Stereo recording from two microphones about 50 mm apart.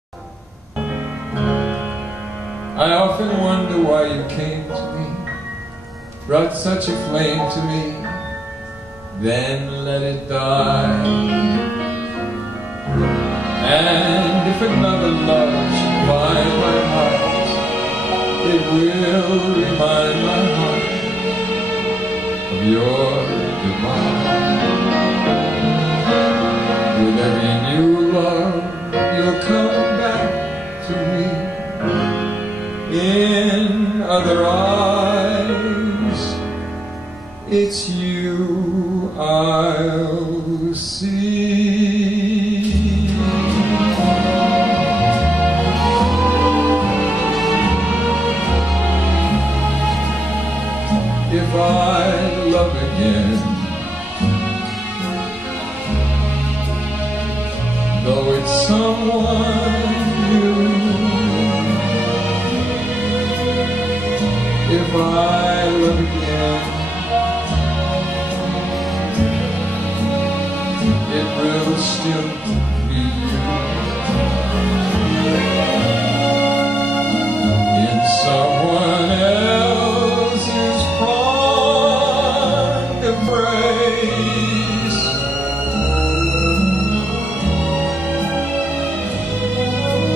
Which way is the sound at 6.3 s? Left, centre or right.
Right.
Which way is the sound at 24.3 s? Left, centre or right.
Right.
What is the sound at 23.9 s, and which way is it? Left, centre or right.
Music, centre.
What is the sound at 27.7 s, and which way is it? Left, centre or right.
Music, right.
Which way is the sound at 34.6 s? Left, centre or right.
Right.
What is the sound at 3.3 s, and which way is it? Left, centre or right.
Speech, right.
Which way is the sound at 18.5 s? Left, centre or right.
Right.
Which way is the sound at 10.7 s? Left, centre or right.
Right.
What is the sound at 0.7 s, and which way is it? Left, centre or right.
Music, right.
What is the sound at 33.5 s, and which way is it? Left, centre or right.
Carnatic music, right.